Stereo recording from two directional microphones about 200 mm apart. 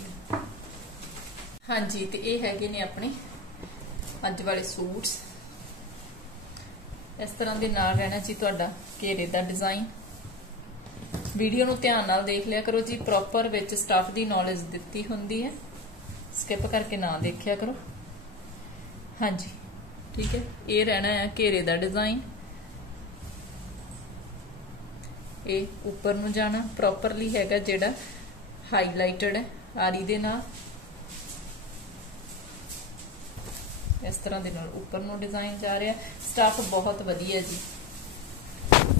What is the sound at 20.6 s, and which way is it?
A woman's voice, 50° left (ahead or behind).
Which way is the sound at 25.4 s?
55° left (ahead or behind).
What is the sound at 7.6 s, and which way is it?
A woman's voice, 45° left (ahead or behind).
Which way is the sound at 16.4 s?
45° left (ahead or behind).